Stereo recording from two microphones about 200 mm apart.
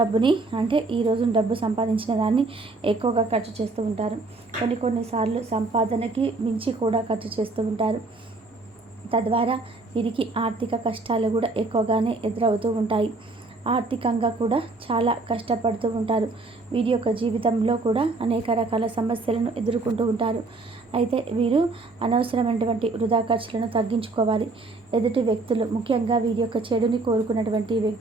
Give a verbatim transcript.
డబ్బుని అంటే ఈరోజు డబ్బు సంపాదించిన దాన్ని ఎక్కువగా ఖర్చు చేస్తూ ఉంటారు. కొన్ని కొన్నిసార్లు సంపాదనకి మించి కూడా ఖర్చు చేస్తూ ఉంటారు. తద్వారా వీరికి ఆర్థిక కష్టాలు కూడా ఎక్కువగానే ఎదురవుతూ ఉంటాయి. ఆర్థికంగా కూడా చాలా కష్టపడుతూ ఉంటారు. వీరి యొక్క జీవితంలో కూడా అనేక రకాల సమస్యలను ఎదుర్కొంటూ ఉంటారు. అయితే వీరు అనవసరమైనటువంటి వృధా ఖర్చులను తగ్గించుకోవాలి. ఎదుటి వ్యక్తులు, ముఖ్యంగా వీరి యొక్క చెడుని కోరుకున్నటువంటి వ్యక్తులు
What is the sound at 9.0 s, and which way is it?
A woman's voice, 25° right (ahead or behind).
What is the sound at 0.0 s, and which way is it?
A woman's voice, 25° right (ahead or behind).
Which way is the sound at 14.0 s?
25° right (ahead or behind).